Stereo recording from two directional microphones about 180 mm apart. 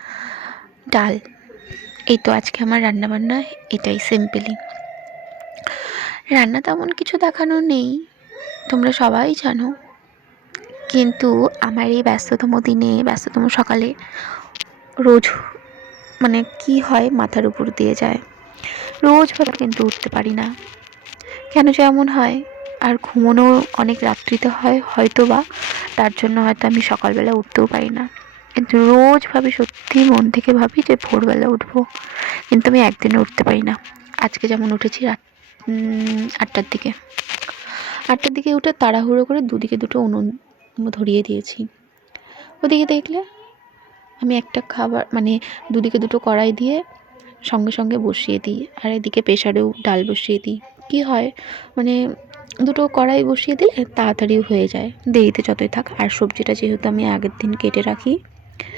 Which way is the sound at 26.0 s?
50° right (ahead or behind).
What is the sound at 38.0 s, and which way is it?
A woman's voice, 40° right (ahead or behind).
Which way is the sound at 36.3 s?
30° right (ahead or behind).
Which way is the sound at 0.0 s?
30° right (ahead or behind).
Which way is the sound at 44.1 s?
35° right (ahead or behind).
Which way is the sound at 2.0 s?
35° right (ahead or behind).